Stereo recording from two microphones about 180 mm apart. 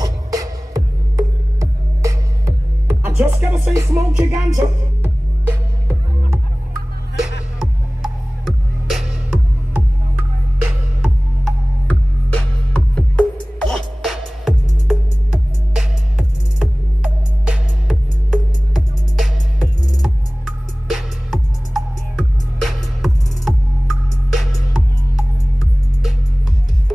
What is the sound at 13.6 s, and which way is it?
Music, centre (ahead or behind).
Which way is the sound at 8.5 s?
Centre (ahead or behind).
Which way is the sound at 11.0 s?
5° left (ahead or behind).